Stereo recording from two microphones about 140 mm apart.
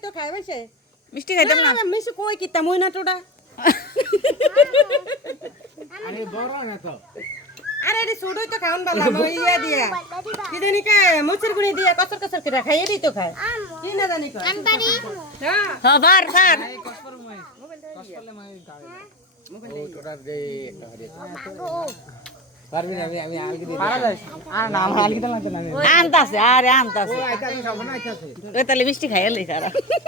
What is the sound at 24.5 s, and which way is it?
A woman's voice, 25° left (ahead or behind).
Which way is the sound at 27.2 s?
20° left (ahead or behind).